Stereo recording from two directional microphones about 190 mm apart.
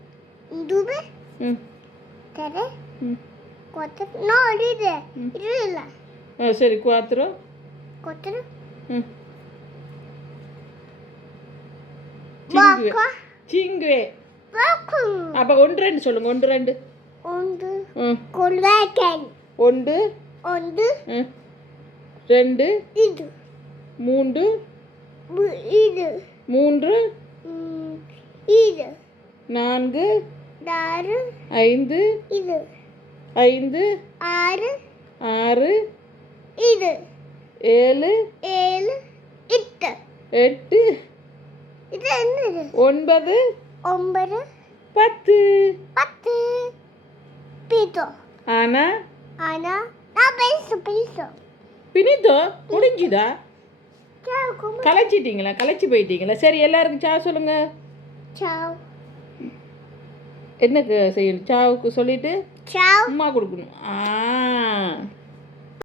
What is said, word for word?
Dube? Mm. Tre? Mm. Quattro? No, ride. Mm. Ride. Ah, seri, quattro? Quattro? Mm. Cinque. Cinque. Poco. அப்ப ஒன்று ரெண்டு சொல்லுங்க. ஒன்று ரெண்டு. ஒன்று. ம். கொல்வேக்கன். ஒன்று. ஒன்று. ம். ரெண்டு. இது. மூன்று. இது. மூன்று. ம். இது. நான்கு. ஆறு. ஐந்து. இது. ஐந்து. ஆறு. ஆறு. இது. ஏழு. ஏழு. எட்டு. எட்டு. இது என்னது? ஒன்பது. ஒன்பது. பத்து. பத்து. Pito. Ana. Ana. நான் பேசு பேசு. பினிதோ முடிஞ்சுதா? கலைச்சிட்டீங்களா? கலைச்சி போயிட்டீங்களா? சரி எல்லாருக்கும் சாவ் சொல்லுங்க. சாவ். என்னக்கு செய்யணும்? சாவுக்கு சொல்லிட்டு சாவ் அம்மா கொடுக்கணும். ஆ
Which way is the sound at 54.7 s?
35° left (ahead or behind).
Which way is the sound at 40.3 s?
25° left (ahead or behind).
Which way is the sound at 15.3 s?
35° left (ahead or behind).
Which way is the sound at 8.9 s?
40° left (ahead or behind).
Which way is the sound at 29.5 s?
25° left (ahead or behind).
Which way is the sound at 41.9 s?
Centre (ahead or behind).